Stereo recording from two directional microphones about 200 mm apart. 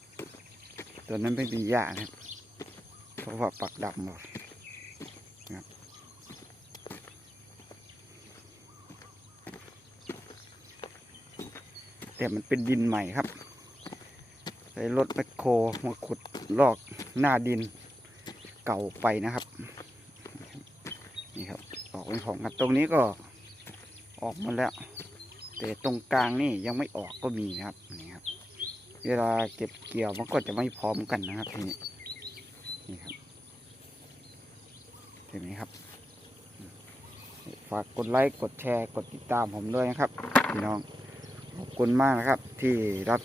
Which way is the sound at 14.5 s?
20° left (ahead or behind).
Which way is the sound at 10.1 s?
10° left (ahead or behind).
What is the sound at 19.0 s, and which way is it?
Speech, 5° right (ahead or behind).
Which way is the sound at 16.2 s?
20° left (ahead or behind).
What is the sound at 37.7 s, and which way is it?
Speech, 10° right (ahead or behind).